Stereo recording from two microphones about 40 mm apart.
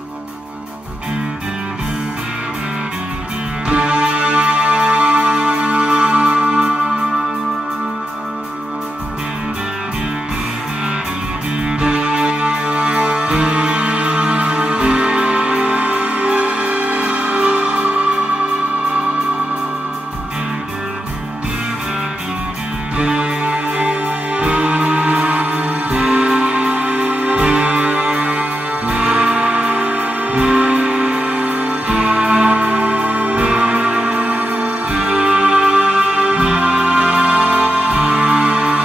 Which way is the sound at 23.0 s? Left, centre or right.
Right.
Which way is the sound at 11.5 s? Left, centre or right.
Right.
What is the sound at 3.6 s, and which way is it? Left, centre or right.
Music, right.